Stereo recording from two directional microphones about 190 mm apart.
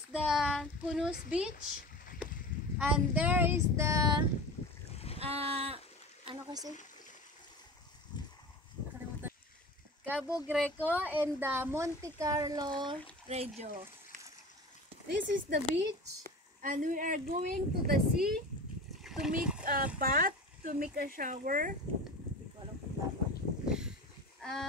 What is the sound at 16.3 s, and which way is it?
Speech, 40° right (ahead or behind).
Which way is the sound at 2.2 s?
5° right (ahead or behind).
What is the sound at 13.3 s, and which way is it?
Speech, 35° right (ahead or behind).